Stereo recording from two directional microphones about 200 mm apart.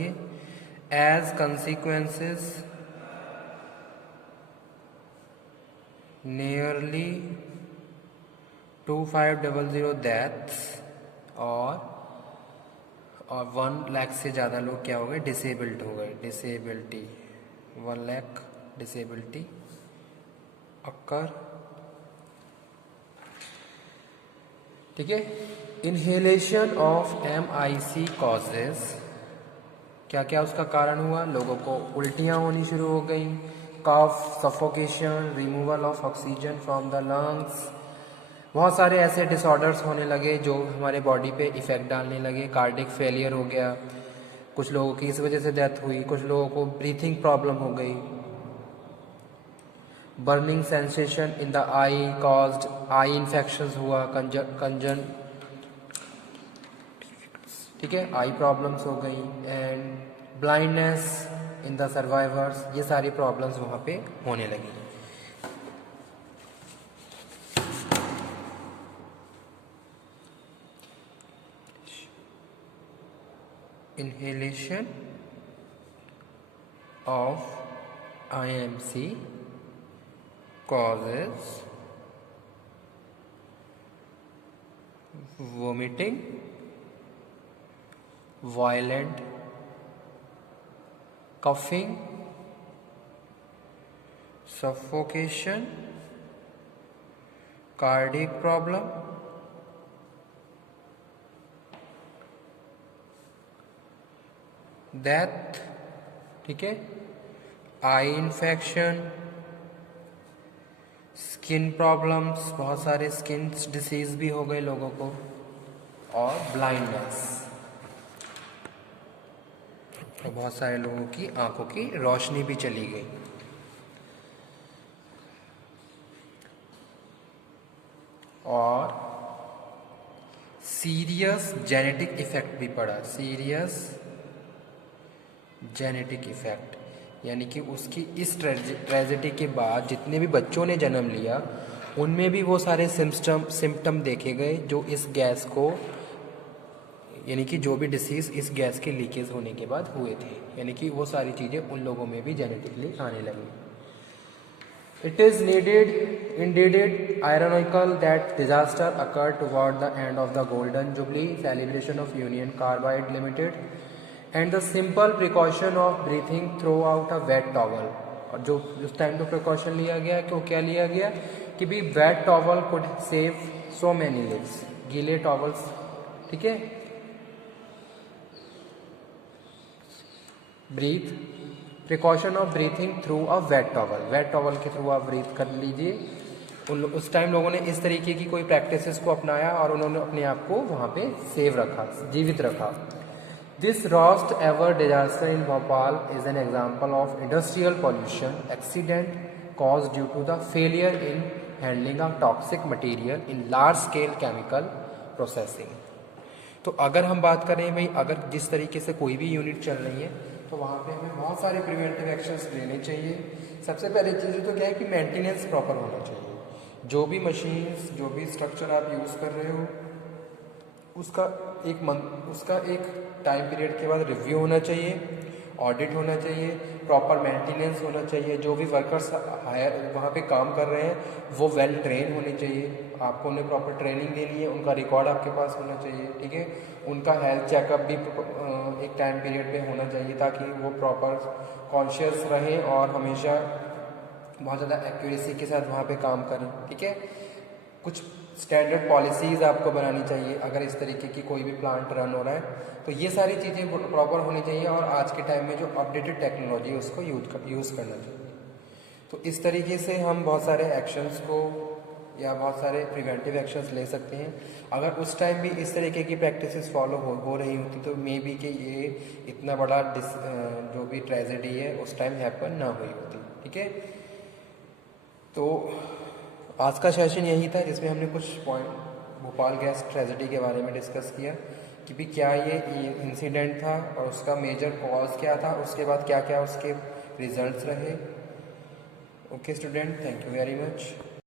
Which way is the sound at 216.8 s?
30° left (ahead or behind).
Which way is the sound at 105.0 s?
50° left (ahead or behind).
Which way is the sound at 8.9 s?
40° left (ahead or behind).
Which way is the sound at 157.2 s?
15° left (ahead or behind).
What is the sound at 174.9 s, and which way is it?
A man's voice, 20° left (ahead or behind).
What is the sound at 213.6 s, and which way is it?
A woman's voice, 40° left (ahead or behind).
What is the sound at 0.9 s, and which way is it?
A man's voice, 45° left (ahead or behind).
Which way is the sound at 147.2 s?
40° left (ahead or behind).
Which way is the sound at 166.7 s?
15° left (ahead or behind).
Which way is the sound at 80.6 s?
40° left (ahead or behind).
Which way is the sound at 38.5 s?
15° left (ahead or behind).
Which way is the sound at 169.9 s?
25° left (ahead or behind).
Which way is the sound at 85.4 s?
40° left (ahead or behind).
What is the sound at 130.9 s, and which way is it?
A man's voice, 45° left (ahead or behind).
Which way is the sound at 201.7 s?
20° left (ahead or behind).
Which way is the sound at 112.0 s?
40° left (ahead or behind).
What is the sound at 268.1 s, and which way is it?
A woman's voice, 40° left (ahead or behind).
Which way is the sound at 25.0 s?
20° left (ahead or behind).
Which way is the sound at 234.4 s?
35° left (ahead or behind).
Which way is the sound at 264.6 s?
40° left (ahead or behind).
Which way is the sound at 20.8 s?
40° left (ahead or behind).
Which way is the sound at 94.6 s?
45° left (ahead or behind).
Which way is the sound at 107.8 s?
45° left (ahead or behind).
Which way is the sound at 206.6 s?
35° left (ahead or behind).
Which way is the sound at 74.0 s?
45° left (ahead or behind).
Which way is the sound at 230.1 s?
45° left (ahead or behind).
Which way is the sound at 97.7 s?
45° left (ahead or behind).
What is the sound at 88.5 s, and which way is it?
A man's voice, 30° left (ahead or behind).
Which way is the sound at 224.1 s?
30° left (ahead or behind).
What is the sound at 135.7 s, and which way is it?
A man's voice, 45° left (ahead or behind).